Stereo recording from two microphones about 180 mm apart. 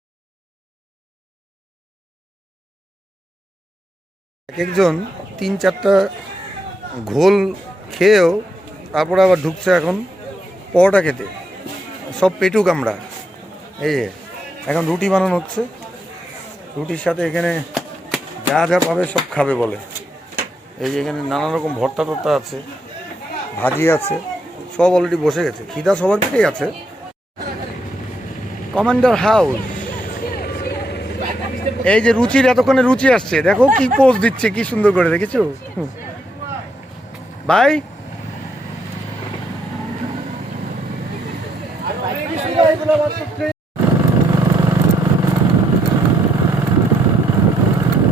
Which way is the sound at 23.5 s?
10° left (ahead or behind).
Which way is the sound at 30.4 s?
60° left (ahead or behind).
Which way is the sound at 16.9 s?
5° left (ahead or behind).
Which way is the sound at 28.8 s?
5° left (ahead or behind).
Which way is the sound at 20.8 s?
Centre (ahead or behind).